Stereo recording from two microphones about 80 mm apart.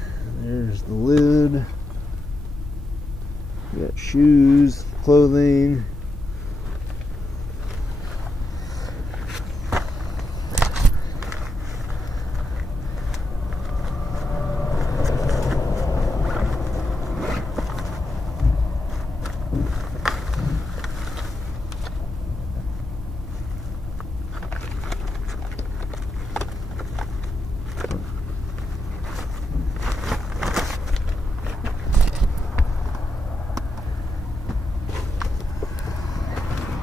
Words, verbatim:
There's the lid. We got shoes, clothing.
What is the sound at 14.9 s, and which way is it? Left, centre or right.
Vehicle, left.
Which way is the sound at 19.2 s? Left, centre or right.
Centre.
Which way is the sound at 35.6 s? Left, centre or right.
Left.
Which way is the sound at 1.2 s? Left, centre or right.
Left.